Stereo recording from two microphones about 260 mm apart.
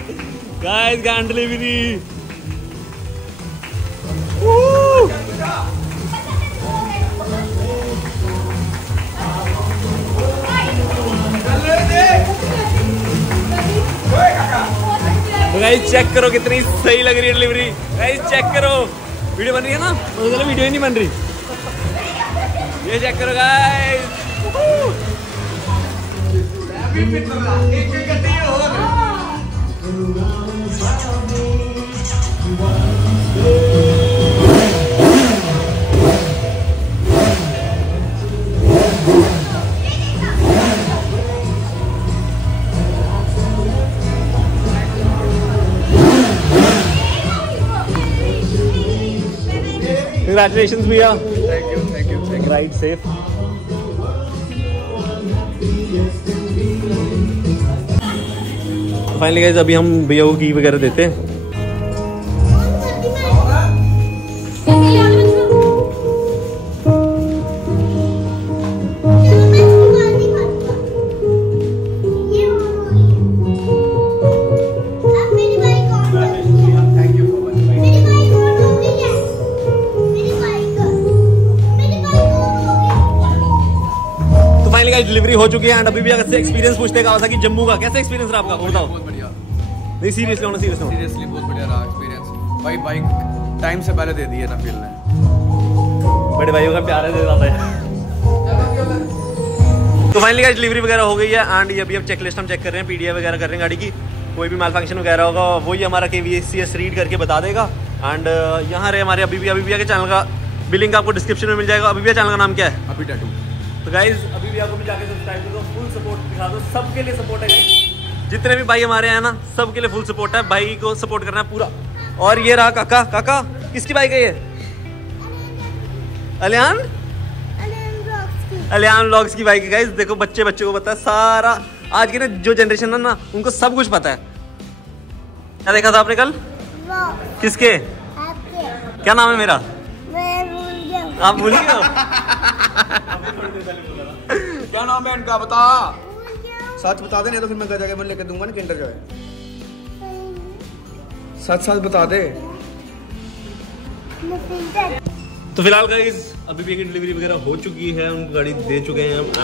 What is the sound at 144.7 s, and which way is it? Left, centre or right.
A man's voice, left.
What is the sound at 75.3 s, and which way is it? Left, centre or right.
Music, centre.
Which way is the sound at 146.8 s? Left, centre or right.
Left.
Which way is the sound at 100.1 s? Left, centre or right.
Centre.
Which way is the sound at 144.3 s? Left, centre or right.
Centre.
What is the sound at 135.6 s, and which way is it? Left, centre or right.
A man's voice, centre.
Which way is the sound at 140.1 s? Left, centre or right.
Centre.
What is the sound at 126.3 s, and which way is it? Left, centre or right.
A man's voice, centre.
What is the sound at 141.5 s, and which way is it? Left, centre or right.
Speech, left.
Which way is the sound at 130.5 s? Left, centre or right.
Centre.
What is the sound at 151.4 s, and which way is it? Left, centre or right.
A man's voice, left.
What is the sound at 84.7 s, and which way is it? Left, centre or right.
Music, centre.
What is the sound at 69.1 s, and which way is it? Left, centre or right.
Music, centre.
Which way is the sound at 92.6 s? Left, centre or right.
Centre.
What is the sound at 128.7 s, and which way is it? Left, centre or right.
A man's voice, centre.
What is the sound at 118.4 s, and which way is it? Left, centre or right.
A man's voice, centre.